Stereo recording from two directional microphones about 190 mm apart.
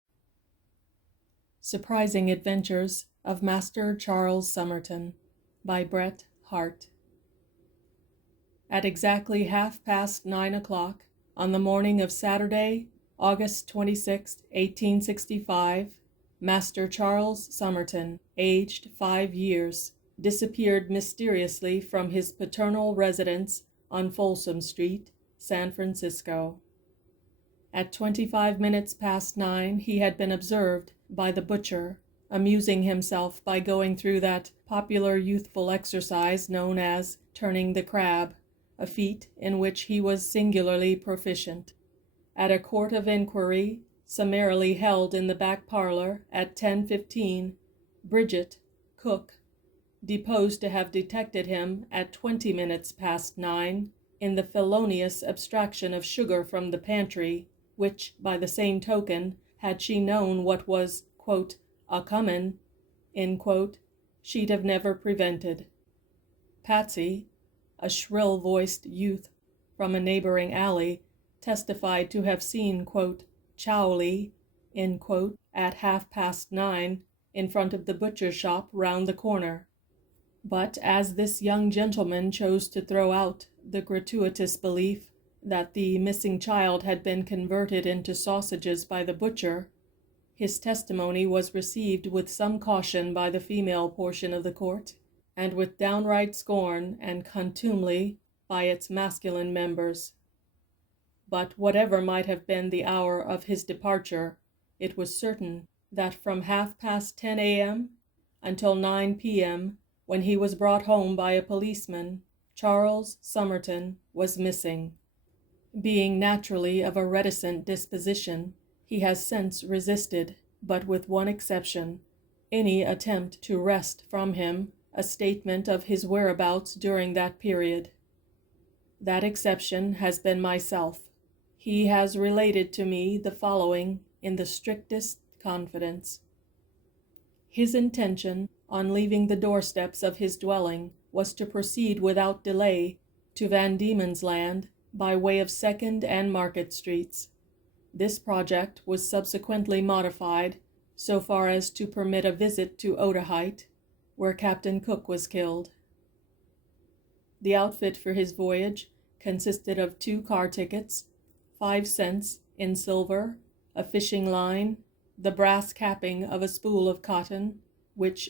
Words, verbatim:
Surprising Adventures of Master Charles Somerton by Bret Harte. At exactly half past nine o'clock on the morning of Saturday, August twenty-sixth, eighteen sixty-five, Master Charles Somerton, aged five years, disappeared mysteriously from his paternal residence on Folsom Street, San Francisco. At twenty-five minutes past nine, he had been observed by the butcher, amusing himself by going through that popular youthful exercise known as turning the crab, a feat in which he was singularly proficient. At a court of inquiry, summarily held in the back parlor at ten fifteen, Bridget, cook, deposed to have detected him at twenty minutes past nine in the felonious abstraction of sugar from the pantry, which, by the same token, had she known what was, quote, a-comin', in quote, she'd have never prevented. Patsy, a shrill-voiced youth from a neighboring alley, testified to have seen, quote, Chowley, in quote, at half past nine in front of the butcher's shop round the corner. But as this young gentleman chose to throw out the gratuitous belief that the missing child had been converted into sausages by the butcher, his testimony was received with some caution by the female portion of the court, and with downright scorn and contumely by its masculine members. But whatever might have been the hour of his departure, it was certain that from half past ten a.m. until nine p.m., when he was brought home by a policeman, Charles Somerton was missing. Being naturally of a reticent disposition, he has since resisted, but with one exception, any attempt to wrest from him a statement of his whereabouts during that period. That exception has been myself. He has related to me the following in the strictest confidence. His intention, on leaving the doorsteps of his dwelling, was to proceed without delay to Van Diemen's Land by way of Second and Market Streets. This project was subsequently modified so far as to permit a visit to Otaheite, where Captain Cook was killed. The outfit for his voyage consisted of two car tickets, five cents in silver, a fishing line, the brass capping of a spool of cotton, which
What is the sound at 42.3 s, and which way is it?
Speech, 40° right (ahead or behind).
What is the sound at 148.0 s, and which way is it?
Speech, 35° right (ahead or behind).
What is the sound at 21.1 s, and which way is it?
Speech, 40° right (ahead or behind).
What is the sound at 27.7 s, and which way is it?
Speech, 40° right (ahead or behind).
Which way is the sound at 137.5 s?
40° right (ahead or behind).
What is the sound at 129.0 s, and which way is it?
A woman's voice, 40° right (ahead or behind).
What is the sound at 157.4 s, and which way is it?
Speech, 40° right (ahead or behind).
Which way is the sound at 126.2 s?
40° right (ahead or behind).